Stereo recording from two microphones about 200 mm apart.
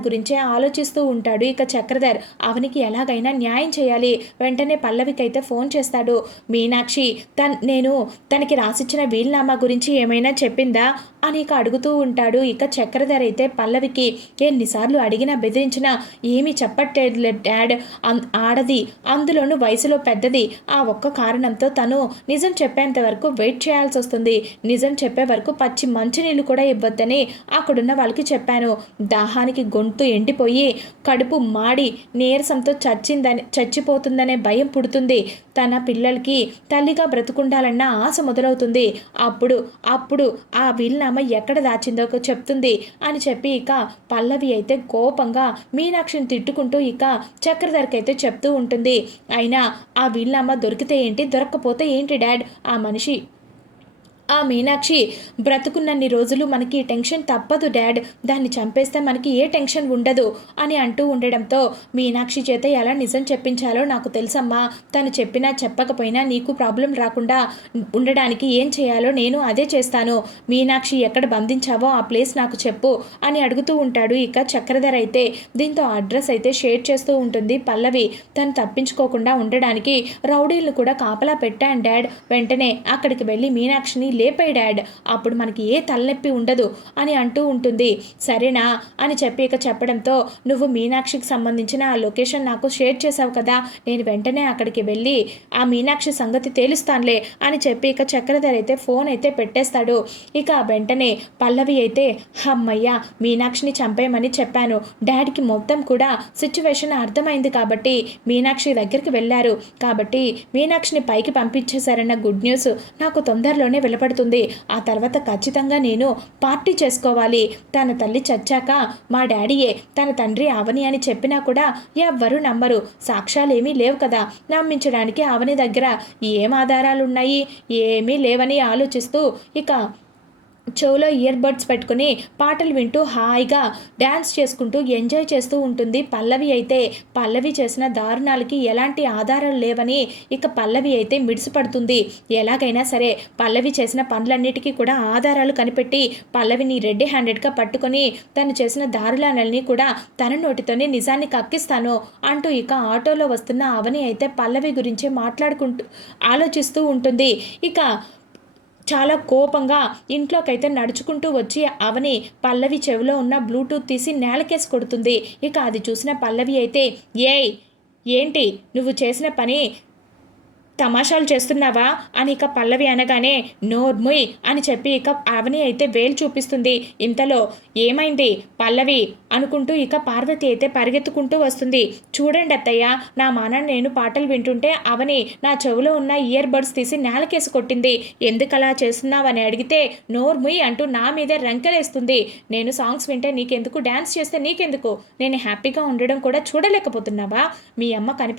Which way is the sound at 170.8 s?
35° left (ahead or behind).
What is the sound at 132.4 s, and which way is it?
A woman's voice, 30° left (ahead or behind).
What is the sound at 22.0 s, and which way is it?
A woman's voice, 30° left (ahead or behind).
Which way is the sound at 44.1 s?
30° left (ahead or behind).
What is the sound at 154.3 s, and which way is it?
A woman's voice, 30° left (ahead or behind).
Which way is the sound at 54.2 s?
30° left (ahead or behind).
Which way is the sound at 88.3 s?
30° left (ahead or behind).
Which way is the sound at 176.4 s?
35° left (ahead or behind).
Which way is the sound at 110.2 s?
30° left (ahead or behind).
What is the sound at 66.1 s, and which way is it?
A woman's voice, 30° left (ahead or behind).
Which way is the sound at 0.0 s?
30° left (ahead or behind).